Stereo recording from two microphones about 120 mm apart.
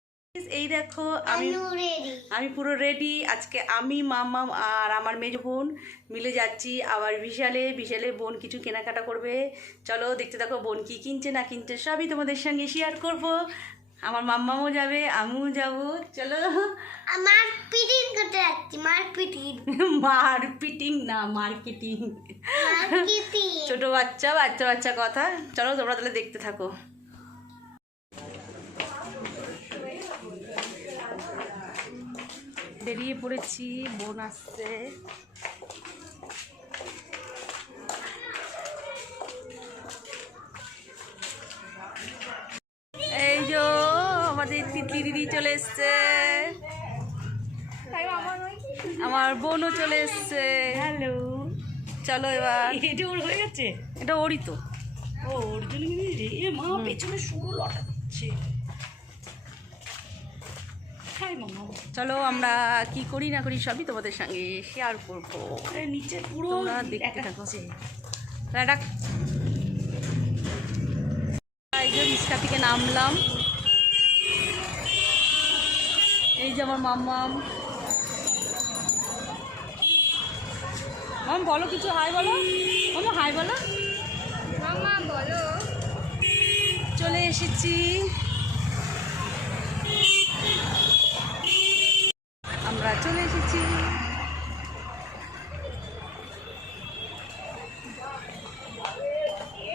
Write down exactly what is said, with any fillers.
এই দেখো আমি আমি পুরো রেডি। আজকে আমি মাম্মাম আর আমার মেজ বোন মিলে যাচ্ছি আবার বিশালে। বিশালে বোন কিছু কেনাকাটা করবে, চলো দেখতে থাকো বোন কি কিনছে না কিনছে সবই তোমাদের সঙ্গে শেয়ার করব। আমার মাম্মামও যাবে, আমিও যাব, চলো। আমার পিটিং করতে যাচ্ছি, মারপিটিং মারপিটিং না মার্কেটিং মার্কেটিং ছোট বাচ্চা বাচ্চা বাচ্চা কথা। চলো তোমরা তাহলে দেখতে থাকো। বেরিয়ে পড়েছি, বোন আসছে। এই যে আমাদের তিতলি দিদি চলে এসছে, আমার বোনও চলে এসছে। হ্যালো, চলো এবার। এটা ওর হয়ে গেছে, এটা ওরই তো। ও ওর জন্য এ মা পেছনে শুরু লটা দিচ্ছে। চলো আমরা কি করি না করি সবই তোমাদের সঙ্গে শেয়ার করবো। নিচে পুরো দেখতে থাকো। এই যে রিক্সা থেকে নামলাম, এই যে আমার মাম্মাম। মাম বলো কিছু, হাই বলো মামা, হাই বলো মামা, বলো। চলে এসেছি, আমরা চলে এসেছি।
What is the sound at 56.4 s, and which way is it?
Speech, 30° right (ahead or behind).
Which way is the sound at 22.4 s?
20° right (ahead or behind).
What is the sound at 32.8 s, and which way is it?
A woman's voice, 15° right (ahead or behind).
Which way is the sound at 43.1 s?
15° right (ahead or behind).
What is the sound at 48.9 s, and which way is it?
Speech, 15° right (ahead or behind).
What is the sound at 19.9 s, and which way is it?
A woman's voice, 20° right (ahead or behind).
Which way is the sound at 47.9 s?
20° right (ahead or behind).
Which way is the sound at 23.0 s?
40° right (ahead or behind).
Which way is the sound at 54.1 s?
10° right (ahead or behind).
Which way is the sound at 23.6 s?
25° right (ahead or behind).